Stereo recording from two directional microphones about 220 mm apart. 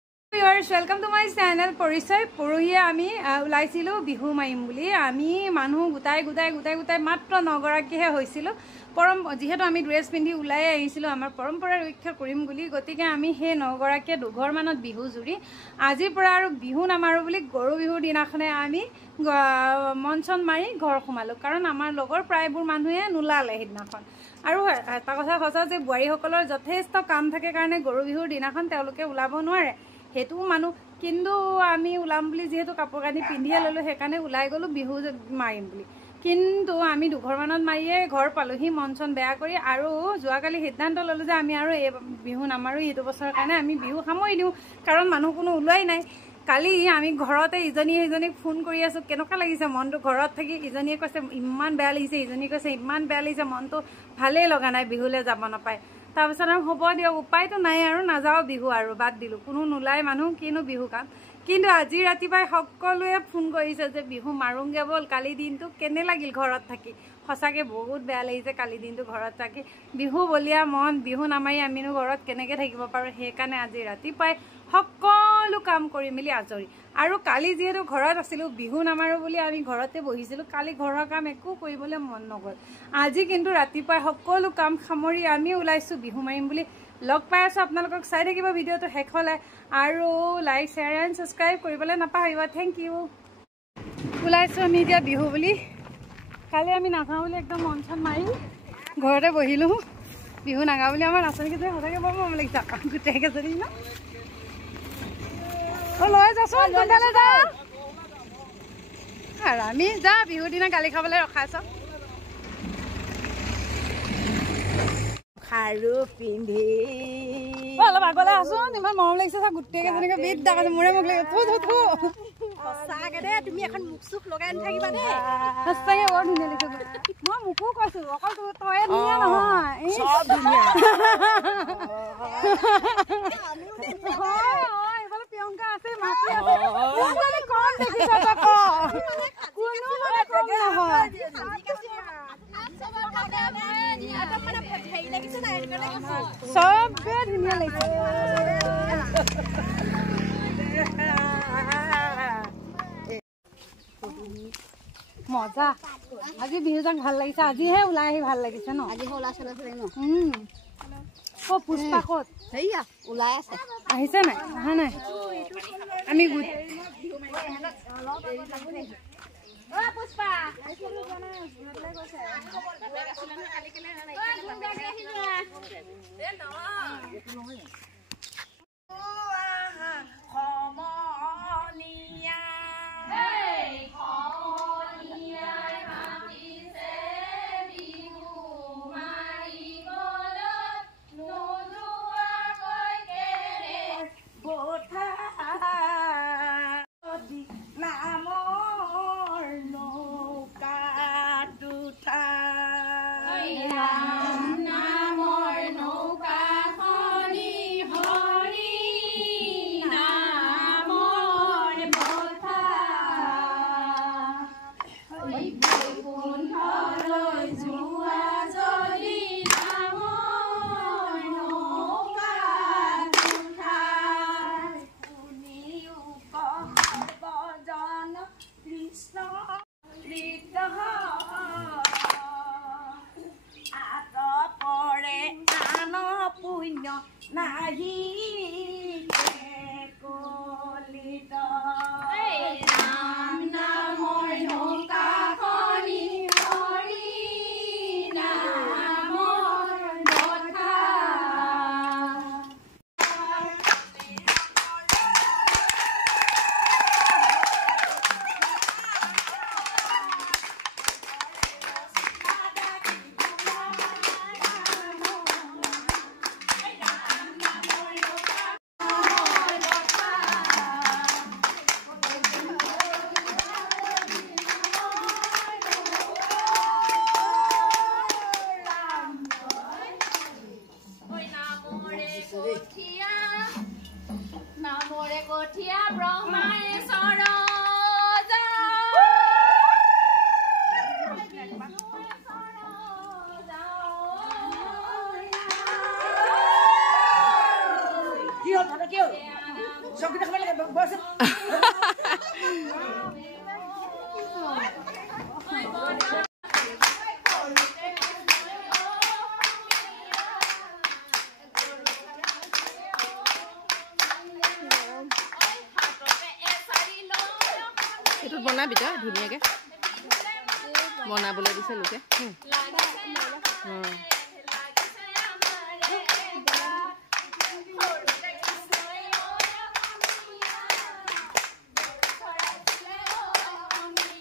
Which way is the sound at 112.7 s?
30° left (ahead or behind).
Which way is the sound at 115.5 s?
10° right (ahead or behind).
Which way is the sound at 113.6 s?
40° left (ahead or behind).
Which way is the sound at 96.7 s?
5° left (ahead or behind).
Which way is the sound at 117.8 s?
10° right (ahead or behind).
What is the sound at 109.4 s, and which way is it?
A woman's voice, 5° left (ahead or behind).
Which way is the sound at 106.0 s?
15° left (ahead or behind).